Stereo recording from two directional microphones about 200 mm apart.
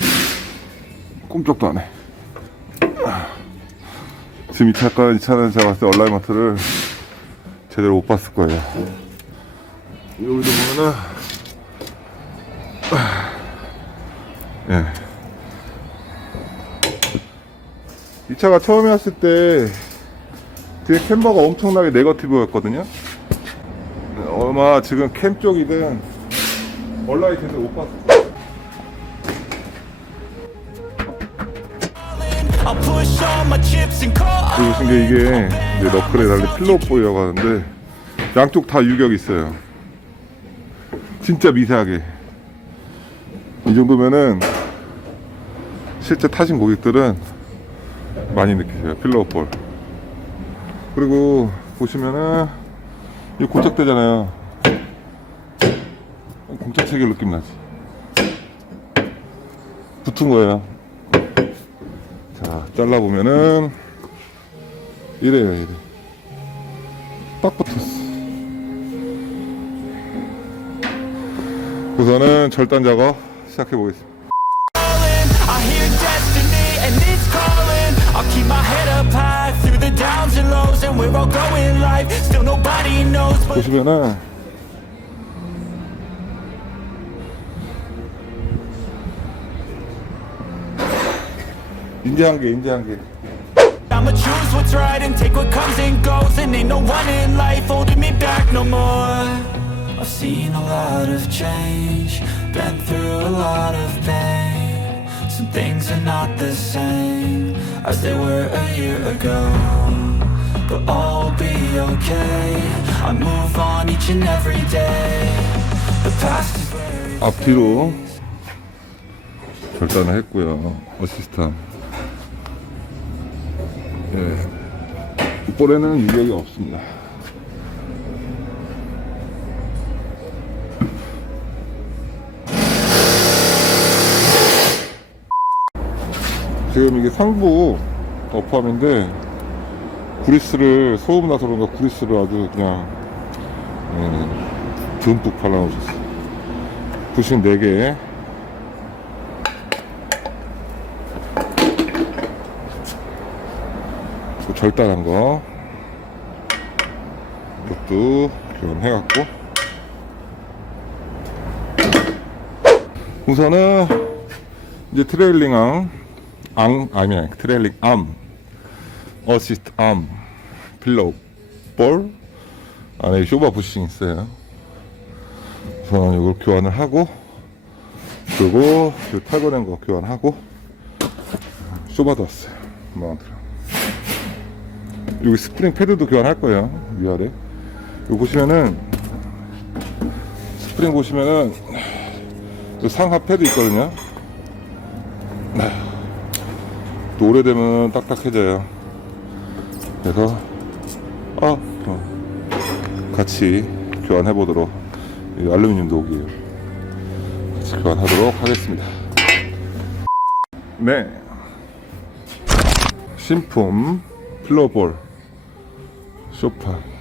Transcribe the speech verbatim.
꼼짝도 안 해. 지금 이 차가, 이 차는 제가 봤을 때 얼라이먼트를 제대로 못 봤을 거예요. 여기도 보면은, 예. 이 차가 처음에 왔을 때 뒤에 캠버가 엄청나게 네거티브였거든요. 아마 지금 캠 쪽이든 얼라이 제대로 못 봤을 거예요. 그리고 보신 게 이게 이제 너클에 달린 필로우 보이라고 하는데 양쪽 다 유격 있어요. 진짜 미세하게. 이 정도면은 실제 타신 고객들은 많이 느끼세요. 필로우 볼. 그리고 보시면은 이 고착되잖아요. 공차 체결 느낌 나지. 붙은 거예요. 자, 잘라보면은 이래요, 이래. 딱 붙었어. 우선은 절단 작업 시작해 보겠습니다. 보시면은 인제 한 개, 인제 한 개. I'ma choose what's right and take what comes and goes, and ain't no one in life holding me back no more. I've seen a lot of change, been through a lot of pain. Some things are not the same as they were a year ago, but all will be okay. I move on each and every day. The past is where it 앞뒤로 절단을 했고요. 어시스트. 예, 볼에는 유격이 없습니다. 지금 이게 상부 어팜인데 구리스를 소음 나서 그런가 구리스를 아주 그냥 예, 듬뿍 발라놓으셨어요. 부신 네 개. 절단한 거 이것도 교환해갖고 우선은 이제 트레일링 앙, 앙 아니야 트레일링 암, 어시스트 암, 필로우 볼 안에 쇼바 부싱 있어요. 우선 이걸 교환을 하고 그리고 그 탈거된 거 교환하고 쇼바도 왔어요. 마운트로. 여기 스프링 패드도 교환할 거예요. 위아래. 여기 보시면은 스프링 보시면은 상하 패드 있거든요. 또 오래되면 딱딱해져요. 그래서 아 어, 같이 교환해 보도록 알루미늄 녹이에요. 같이 교환하도록 하겠습니다. 네, 신품 필로우 볼 소파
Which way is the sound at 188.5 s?
50° left (ahead or behind).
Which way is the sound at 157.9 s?
40° left (ahead or behind).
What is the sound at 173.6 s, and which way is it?
Speech, 20° left (ahead or behind).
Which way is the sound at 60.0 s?
25° left (ahead or behind).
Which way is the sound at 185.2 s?
50° left (ahead or behind).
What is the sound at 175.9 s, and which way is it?
Speech, 35° left (ahead or behind).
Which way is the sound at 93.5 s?
Centre (ahead or behind).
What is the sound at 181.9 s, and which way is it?
Speech, 30° left (ahead or behind).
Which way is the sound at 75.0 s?
Centre (ahead or behind).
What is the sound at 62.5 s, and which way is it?
Speech, 40° left (ahead or behind).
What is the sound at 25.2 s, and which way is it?
Speech, 25° left (ahead or behind).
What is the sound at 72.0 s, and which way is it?
A man's voice, 50° left (ahead or behind).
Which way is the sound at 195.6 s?
35° left (ahead or behind).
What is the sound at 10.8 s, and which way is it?
Speech, centre (ahead or behind).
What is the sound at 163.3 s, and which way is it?
Speech, 55° left (ahead or behind).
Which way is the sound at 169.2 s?
45° left (ahead or behind).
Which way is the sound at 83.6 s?
30° left (ahead or behind).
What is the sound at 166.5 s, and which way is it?
Speech, 30° left (ahead or behind).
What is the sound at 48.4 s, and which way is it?
Speech, 10° left (ahead or behind).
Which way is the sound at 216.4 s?
25° left (ahead or behind).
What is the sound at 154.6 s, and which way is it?
Speech, 40° left (ahead or behind).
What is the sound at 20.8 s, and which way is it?
Speech, 15° right (ahead or behind).